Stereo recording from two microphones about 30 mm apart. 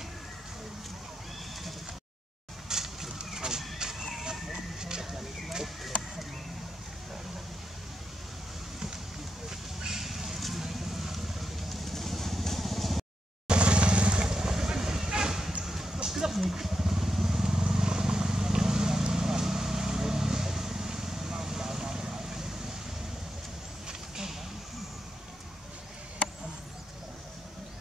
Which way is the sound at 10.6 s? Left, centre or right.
Centre.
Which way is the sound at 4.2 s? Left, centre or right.
Right.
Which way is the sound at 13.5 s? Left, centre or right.
Right.